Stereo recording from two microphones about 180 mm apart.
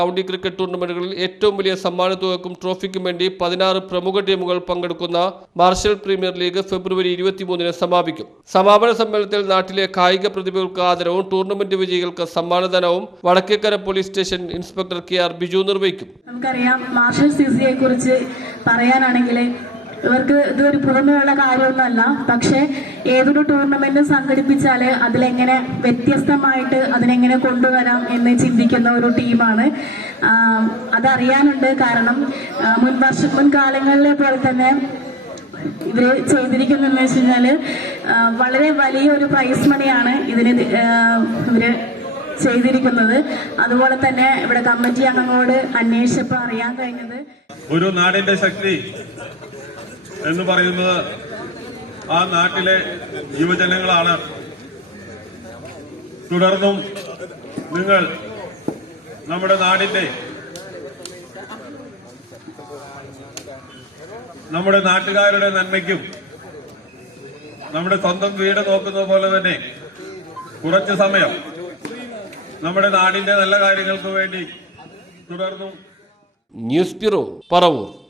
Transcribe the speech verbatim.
County cricket ടൂർണമെന്റുകളിൽ ഏറ്റവും വലിയ സമ്മാനത്തുകക്കും ട്രോഫിക്കും വേണ്ടി പതിനാറ് പ്രമുഖ ടീമുകൾ പങ്കെടുക്കുന്ന മാർഷൽ പ്രീമിയർ ലീഗ് ഫെബ്രുവരി ഇരുപത്തിമൂന്നിന് സമാപിക്കും. സമാപന സമ്മേളനത്തിൽ നാട്ടിലെ കായിക പ്രതിഭകൾക്ക് ആദരവും ടൂർണമെന്റ് വിജയികൾക്ക് സമ്മാനദാനവും Vadakkekara police station inspector K R Biju നിർവഹിക്കും. നമുക്കറിയാം, മാർഷൽ സി സിയെ കുറിച്ച് പറയാനാണെങ്കിൽ ഇവർക്ക് ഇതൊരു പുറമെയുള്ള കാര്യമൊന്നുമല്ല. പക്ഷേ ഏതൊരു ടൂർണമെന്റ് സംഘടിപ്പിച്ചാൽ അതിലെങ്ങനെ വ്യത്യസ്തമായിട്ട് അതിനെങ്ങനെ കൊണ്ടുവരാം എന്ന് ചിന്തിക്കുന്ന ഒരു ടീമാണ്. അതറിയാനുണ്ട്. കാരണം മുൻ വർഷ മുൻകാലങ്ങളിലെ പോലെ തന്നെ ഇവർ ചെയ്തിരിക്കുന്നതെന്ന് വെച്ച് കഴിഞ്ഞാൽ വളരെ വലിയൊരു പ്രൈസ് മണിയാണ് ഇതിന് ഇവര് ചെയ്തിരിക്കുന്നത്. അതുപോലെ തന്നെ ഇവിടെ കമ്മിറ്റി അംഗങ്ങളോട് അന്വേഷിച്ചപ്പോൾ അറിയാൻ കഴിഞ്ഞത് ഒരു നാടിന്റെ ശക്തി എന്ന് പറയുന്നത് ആ നാട്ടിലെ യുവജനങ്ങളാണ്. തുടർന്നും നിങ്ങൾ നമ്മുടെ നാടിന്റെ നമ്മുടെ നാട്ടുകാരുടെ നന്മയ്ക്കും നമ്മുടെ സ്വന്തം വീട് നോക്കുന്നത് പോലെ തന്നെ കുറച്ച് സമയം നമ്മുടെ നാടിന്റെ നല്ല കാര്യങ്ങൾക്ക് വേണ്ടി തുടർന്നും. News bureau, Paravur.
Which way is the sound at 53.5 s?
45° right (ahead or behind).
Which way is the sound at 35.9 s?
70° right (ahead or behind).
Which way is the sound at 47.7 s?
55° right (ahead or behind).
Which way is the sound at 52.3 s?
60° right (ahead or behind).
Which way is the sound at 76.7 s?
Centre (ahead or behind).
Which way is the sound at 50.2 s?
50° right (ahead or behind).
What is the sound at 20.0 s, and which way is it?
A woman's voice, 70° right (ahead or behind).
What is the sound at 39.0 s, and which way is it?
A woman's voice, 70° right (ahead or behind).